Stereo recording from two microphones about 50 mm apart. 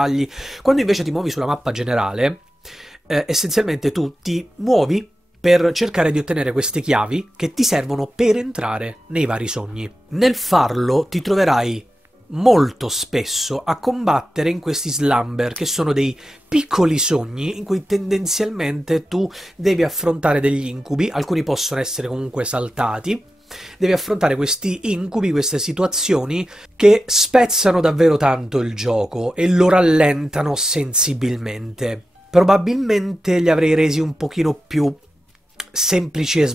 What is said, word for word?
Quando invece ti muovi sulla mappa generale, eh, essenzialmente tu ti muovi per cercare di ottenere queste chiavi che ti servono per entrare nei vari sogni. Nel farlo ti troverai molto spesso a combattere in questi slumber, che sono dei piccoli sogni in cui tendenzialmente tu devi affrontare degli incubi, alcuni possono essere comunque saltati. Devi affrontare questi incubi, queste situazioni che spezzano davvero tanto il gioco e lo rallentano sensibilmente. Probabilmente li avrei resi un pochino più semplici e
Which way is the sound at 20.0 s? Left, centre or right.
Right.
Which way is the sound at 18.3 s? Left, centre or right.
Centre.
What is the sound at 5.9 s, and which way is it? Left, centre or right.
Speech, centre.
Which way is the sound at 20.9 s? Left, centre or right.
Centre.